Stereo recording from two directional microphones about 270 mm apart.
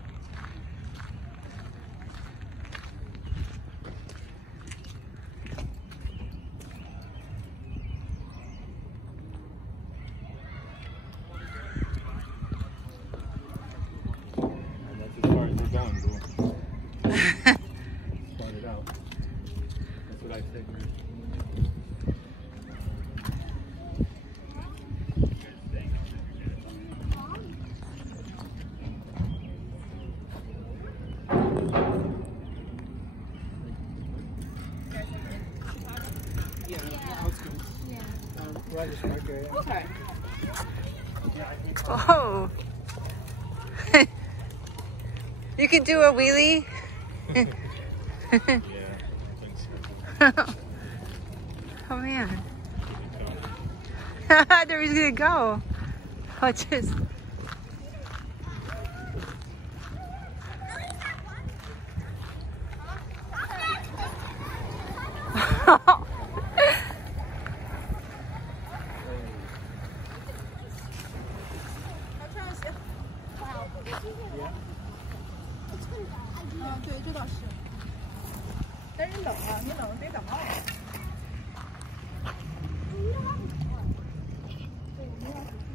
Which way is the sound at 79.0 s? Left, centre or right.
Left.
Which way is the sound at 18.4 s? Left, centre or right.
Left.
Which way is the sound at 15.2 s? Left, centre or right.
Left.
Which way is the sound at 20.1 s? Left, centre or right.
Left.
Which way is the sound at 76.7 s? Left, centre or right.
Centre.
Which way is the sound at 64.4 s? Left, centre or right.
Centre.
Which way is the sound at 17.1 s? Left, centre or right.
Centre.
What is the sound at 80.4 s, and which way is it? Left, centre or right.
Boat, left.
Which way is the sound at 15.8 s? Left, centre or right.
Left.